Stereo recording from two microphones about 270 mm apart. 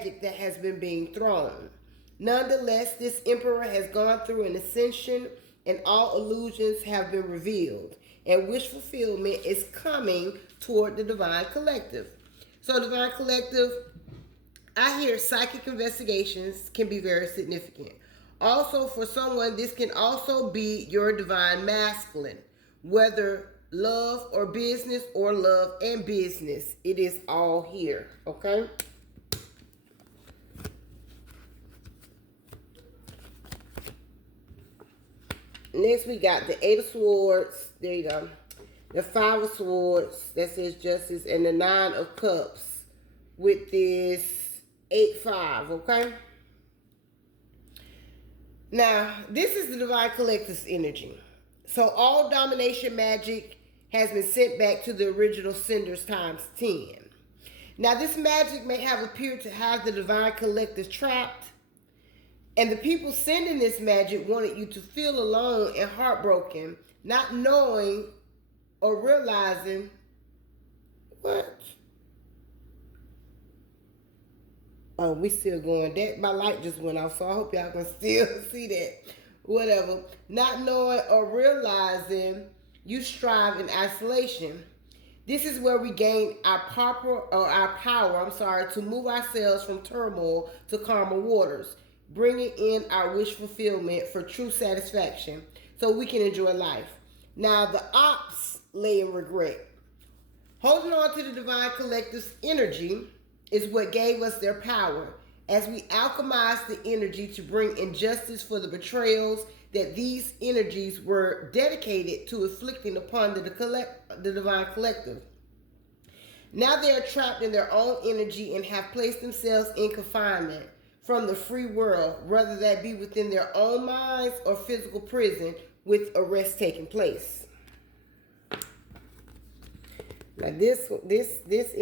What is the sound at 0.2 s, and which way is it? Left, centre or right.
Speech, right.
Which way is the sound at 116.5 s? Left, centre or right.
Right.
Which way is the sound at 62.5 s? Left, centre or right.
Right.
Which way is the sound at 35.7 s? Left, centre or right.
Right.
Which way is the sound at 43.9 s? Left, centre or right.
Right.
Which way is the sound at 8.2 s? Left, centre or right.
Right.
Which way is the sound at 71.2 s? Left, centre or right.
Right.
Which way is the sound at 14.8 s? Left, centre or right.
Right.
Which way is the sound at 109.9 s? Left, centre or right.
Right.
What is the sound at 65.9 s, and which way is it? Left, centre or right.
Speech, right.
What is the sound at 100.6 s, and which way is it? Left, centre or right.
Speech, right.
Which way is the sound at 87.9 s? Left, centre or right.
Right.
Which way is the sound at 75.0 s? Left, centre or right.
Right.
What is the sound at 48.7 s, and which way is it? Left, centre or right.
Speech, right.